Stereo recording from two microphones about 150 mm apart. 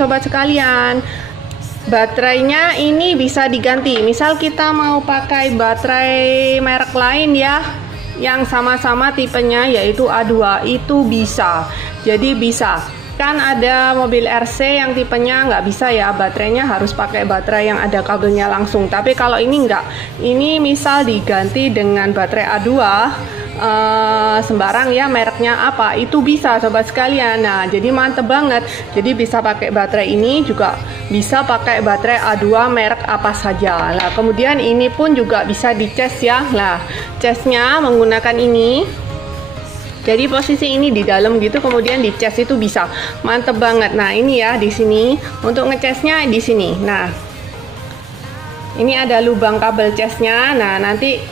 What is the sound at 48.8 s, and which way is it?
Speech, 10° right (ahead or behind).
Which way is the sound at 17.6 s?
Centre (ahead or behind).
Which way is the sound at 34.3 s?
5° left (ahead or behind).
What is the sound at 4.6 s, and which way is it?
A woman's voice, 25° right (ahead or behind).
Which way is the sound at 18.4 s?
15° right (ahead or behind).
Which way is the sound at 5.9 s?
15° right (ahead or behind).